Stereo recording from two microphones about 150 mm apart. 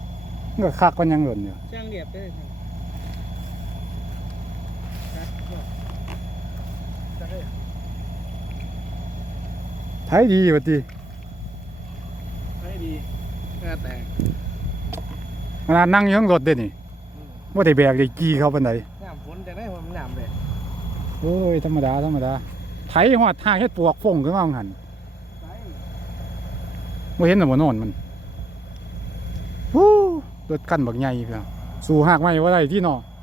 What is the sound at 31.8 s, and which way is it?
Speech, 25° right (ahead or behind).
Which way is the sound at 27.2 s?
10° right (ahead or behind).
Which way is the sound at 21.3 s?
35° right (ahead or behind).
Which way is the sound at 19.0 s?
5° right (ahead or behind).